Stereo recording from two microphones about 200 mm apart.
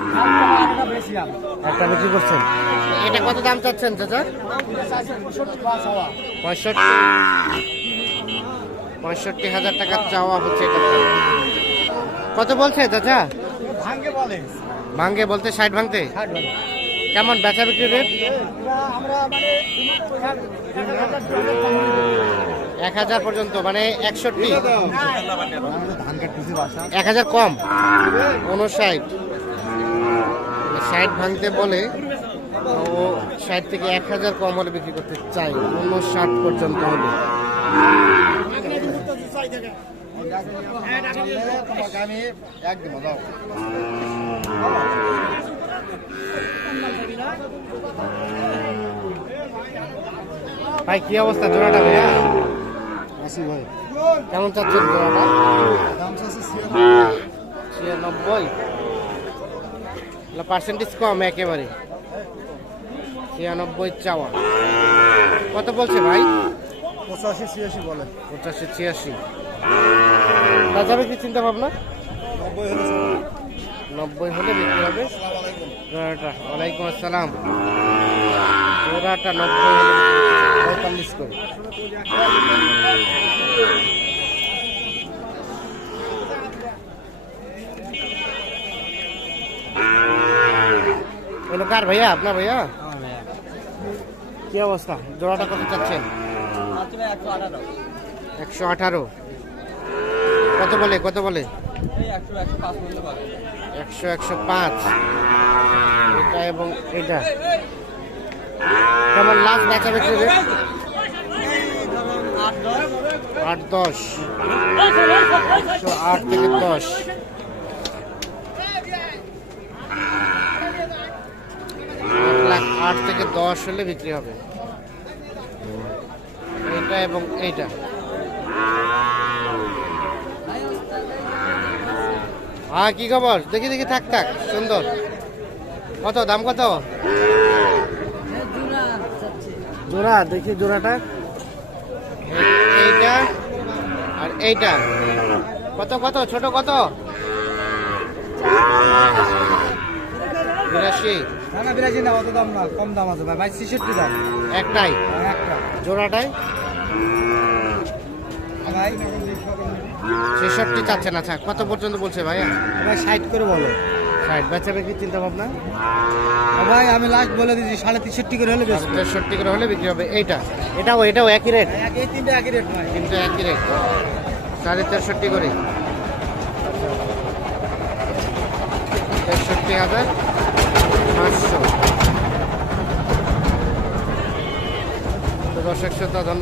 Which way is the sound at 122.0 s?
50° right (ahead or behind).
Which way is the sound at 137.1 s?
40° right (ahead or behind).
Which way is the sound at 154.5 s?
5° right (ahead or behind).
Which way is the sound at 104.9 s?
50° right (ahead or behind).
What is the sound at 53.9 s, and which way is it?
Speech, 35° right (ahead or behind).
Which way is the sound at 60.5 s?
Centre (ahead or behind).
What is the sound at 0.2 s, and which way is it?
Cattle, 10° left (ahead or behind).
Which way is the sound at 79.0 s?
Centre (ahead or behind).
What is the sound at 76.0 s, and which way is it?
A man's voice, 10° right (ahead or behind).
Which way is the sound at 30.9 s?
5° left (ahead or behind).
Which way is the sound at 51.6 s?
25° left (ahead or behind).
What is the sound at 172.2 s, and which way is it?
A man's voice, 50° right (ahead or behind).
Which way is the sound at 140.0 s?
15° right (ahead or behind).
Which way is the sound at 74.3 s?
40° right (ahead or behind).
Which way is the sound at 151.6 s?
55° right (ahead or behind).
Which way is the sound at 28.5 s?
Centre (ahead or behind).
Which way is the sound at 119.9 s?
50° right (ahead or behind).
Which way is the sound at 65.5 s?
5° right (ahead or behind).